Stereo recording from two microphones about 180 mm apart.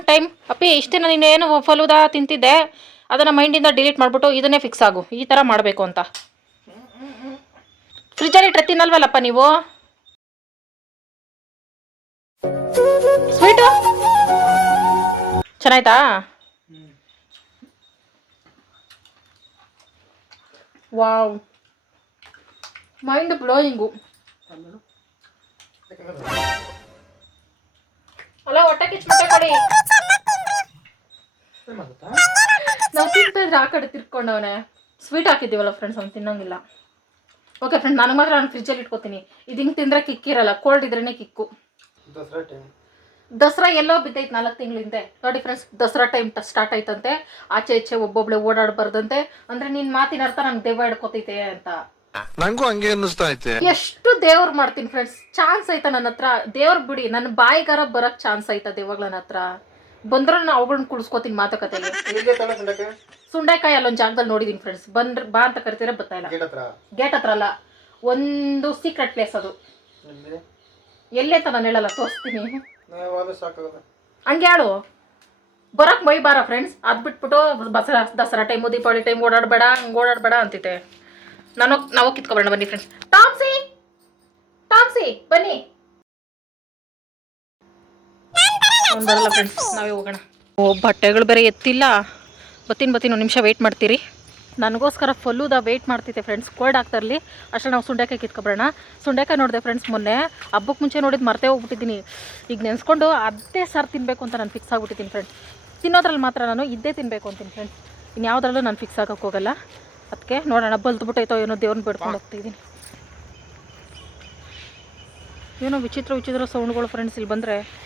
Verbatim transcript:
Time ಅಪ್ಪಿ ಇಷ್ಟೇ ನೀನೇನು ಫಲೂದಾ ತಿಂತಿದ್ದೆ ಅದನ್ನು ಮೈಂಡಿಂದ ಡಿಲೀಟ್ ಮಾಡಿಬಿಟ್ಟು ಇದನ್ನೇ ಫಿಕ್ಸ್ ಆಗು, ಈ ಥರ ಮಾಡಬೇಕು ಅಂತ. ಫ್ರಿಜ್ಜಲ್ಲಿ ಇಟ್ಟರೆ ತಿನ್ನಲ್ವಲ್ಲಪ್ಪ ನೀವು ಸ್ವೀಟು. ಚೆನ್ನಾಯ್ತಾ? Wow, mind ಬ್ಲೋಯಿಂಗು. ಅಲ್ಲ ಹೊಟ್ಟೆ ಕಿಚ್ಚು ಮೊಟ್ಟೆ ಕೊಡಿ. ನಾವು ತಿಂತಾ ಇದ್ರೆ ಆ ಕಡೆ ತಿರ್ಕೊಂಡವನೆ. ಸ್ವೀಟ್ ಹಾಕಿದ್ದೀವಲ್ಲ ಫ್ರೆಂಡ್ಸ್, ಅವ್ನು ತಿನ್ನೋಂಗಿಲ್ಲ. ಓಕೆ ಫ್ರೆಂಡ್, ನನಗೆ ಮಾತ್ರ ನಾನು ಫ್ರಿಜ್ಜಲ್ಲಿ ಇಟ್ಕೋತೀನಿ. ಇದು ಹಿಂಗೆ ತಿಂದರೆ ಕಿಕ್ಕಿರಲ್ಲ, ಕೋಲ್ಡ್ ಇದ್ರೇ ಕಿಕ್ಕು. ದಸರಾ ಎಲ್ಲೋ ಬಿದ್ದೈತೆ ನಾಲ್ಕು ತಿಂಗಳಿಂದ ನೋಡಿ ಫ್ರೆಂಡ್ಸ್. ದಸರಾ ಟೈಮ್ ಸ್ಟಾರ್ಟ್ ಆಯ್ತಂತೆ. ಆಚೆ ಈಚೆ ಒಬ್ಬೊಬ್ಳೆ ಓಡಾಡಬಾರ್ದಂತೆ. ಅಂದ್ರೆ ನಿನ್ ಮಾತಿನ ಅರ್ಥ ನಂಗೆ ದೆವ್ವ ಹಿಡ್ಕೋತೈತೆ ಅಂತ. ನಂಗೂ ಹಂಗೆ ಅನ್ನಿಸ್ತಾ ಐತೆ. ಎಷ್ಟು ದೇವ್ರು ಮಾಡ್ತೀನಿ ಫ್ರೆಂಡ್ಸ್, ಚಾನ್ಸ್ ಐತ ನನ್ನ ಹತ್ರ. ದೇವ್ರ ಬಿಡಿ, ನನ್ನ ಬಾಯಿಗಾರ ಬರಕ್ ಚಾನ್ಸ್ ಐತ ದೇವ್ಗಳ ನನ್ನ ಹತ್ರ. ಬಂದ್ರೆ ನಾನು ಅವುಗಳನ್ನ ಕುಡಿಸ್ಕೋತೀನಿ ಮಾತುಕತೆಗೆ. ಸುಂಡೆಕಾಯಿ ಅಲ್ಲೊಂದು ಜಾಗದಲ್ಲಿ ನೋಡಿದೀನಿ ಫ್ರೆಂಡ್ಸ್. ಬಂದ್ರೆ ಬಾ ಅಂತ ಕರಿತೀರ, ಬರ್ತಾ ಇಲ್ಲ. ಗೇಟ್ ಹತ್ರ ಅಲ್ಲ, ಒಂದು ಸೀಕ್ರೆಟ್ ಪ್ಲೇಸ್ ಅದು. ಎಲ್ಲೇ ಅಂತ ನಾನು ಹೇಳಲ್ಲ, ತೋರಿಸ್ತೀನಿ. ಹಂಗೆ ಹೇಳು, ಬರಕ್ ಮೈ ಬಾರ ಫ್ರೆಂಡ್ಸ್. ಅದ್ ಬಿಟ್ಬಿಟ್ಟು ದಸರಾ ದಸರಾ ಟೈಮು ದೀಪಾವಳಿ ಟೈಮ್ ಓಡಾಡಬೇಡ, ಹಂಗೆ ಓಡಾಡಬೇಡ ಅಂತಿದ್ದೆ ನಾನು. ನಾವು ಕಿತ್ಕೊಬೇಡ ಬನ್ನಿ ಫ್ರೆಂಡ್ಸ್. ಟಾಮ್ಸಿ ಟಾಮ್ಸಿ ಬನ್ನಿ. ಬರಲ್ಲ ಫ್ರೆಂಡ್ಸ್, ನಾವೇ ಹೋಗೋಣ. ಓ ಬಟ್ಟೆಗಳು ಬೇರೆ ಎತ್ತಿಲ್ಲ. ಬತ್ತೀನಿ ಬತ್ತೀನಿ ಒಂದು ನಿಮಿಷ ವೆಯ್ಟ್ ಮಾಡ್ತೀರಿ. ನನಗೋಸ್ಕರ ಫಲೂದಾ ವೆಯ್ಟ್ ಮಾಡ್ತಿದ್ದೆ ಫ್ರೆಂಡ್ಸ್. ಕೋಲ್ಡ್ ಆಗ್ತಾ ಇರಲಿ ಅಷ್ಟೇ ನಾವು ಸುಂಡೆಕಾಯಿ ಕಿತ್ಕೊಬರೋಣ. ಸುಂಡೆಕಾಯಿ ನೋಡಿದೆ ಫ್ರೆಂಡ್ಸ್, ಮೊನ್ನೆ ಹಬ್ಬಕ್ಕೆ ಮುಂಚೆ ನೋಡಿದ್ದು ಮರ್ತೇ ಹೋಗ್ಬಿಟ್ಟಿದ್ದೀನಿ. ಈಗ ನೆನೆಸ್ಕೊಂಡು ಅದೇ ಸಾರು ತಿನ್ನಬೇಕು ಅಂತ ನಾನು ಫಿಕ್ಸ್ ಆಗಿಬಿಟ್ಟಿದ್ದೀನಿ ಫ್ರೆಂಡ್ಸ್. ತಿನ್ನೋದ್ರಲ್ಲಿ ಮಾತ್ರ ನಾನು ಇದ್ದೇ ತಿನ್ನಬೇಕು ಅಂತೀನಿ ಫ್ರೆಂಡ್ಸ್. ಇನ್ನು ಯಾವುದ್ರಲ್ಲೂ ನಾನು ಫಿಕ್ಸ್ ಆಗೋಕ್ಕೆ ಹೋಗಲ್ಲ. ಅದಕ್ಕೆ ನೋಡೋಣ, ಬಲ್ತ್ಬಿಟ್ಟೈತೋ ಏನೋ ದೇವ್ರನ್ನ ಬಿಡ್ಕೊಂಡು ಹೋಗ್ತಿದ್ದೀನಿ. ಏನೋ ವಿಚಿತ್ರ ವಿಚಿತ್ರ ಸೌಂಡ್ಗಳು ಫ್ರೆಂಡ್ಸ್ ಇಲ್ಲಿ ಬಂದರೆ.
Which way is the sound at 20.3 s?
15° left (ahead or behind).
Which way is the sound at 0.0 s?
5° left (ahead or behind).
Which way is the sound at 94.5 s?
10° left (ahead or behind).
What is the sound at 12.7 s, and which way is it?
Music, centre (ahead or behind).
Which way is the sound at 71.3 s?
10° left (ahead or behind).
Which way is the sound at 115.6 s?
5° left (ahead or behind).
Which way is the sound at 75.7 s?
10° left (ahead or behind).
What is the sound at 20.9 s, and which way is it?
Speech, 15° left (ahead or behind).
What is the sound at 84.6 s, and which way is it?
A woman's voice, 20° left (ahead or behind).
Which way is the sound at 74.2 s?
15° left (ahead or behind).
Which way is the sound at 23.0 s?
20° left (ahead or behind).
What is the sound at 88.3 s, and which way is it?
A woman's voice, centre (ahead or behind).